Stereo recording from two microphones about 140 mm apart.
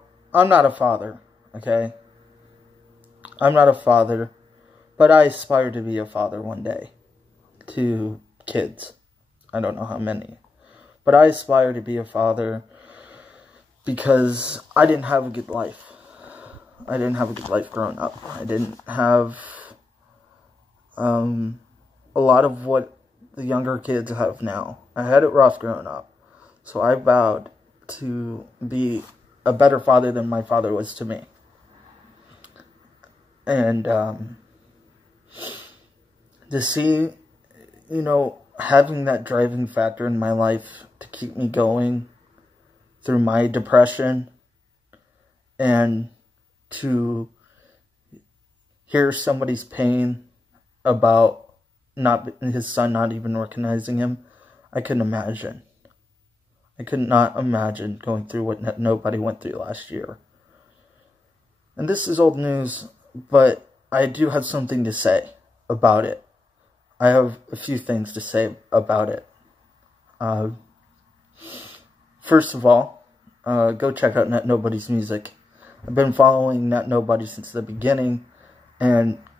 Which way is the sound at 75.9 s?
15° right (ahead or behind).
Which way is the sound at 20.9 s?
10° right (ahead or behind).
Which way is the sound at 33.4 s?
10° right (ahead or behind).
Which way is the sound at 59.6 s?
10° right (ahead or behind).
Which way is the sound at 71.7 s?
10° right (ahead or behind).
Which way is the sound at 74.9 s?
15° right (ahead or behind).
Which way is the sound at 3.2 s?
10° right (ahead or behind).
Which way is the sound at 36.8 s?
15° right (ahead or behind).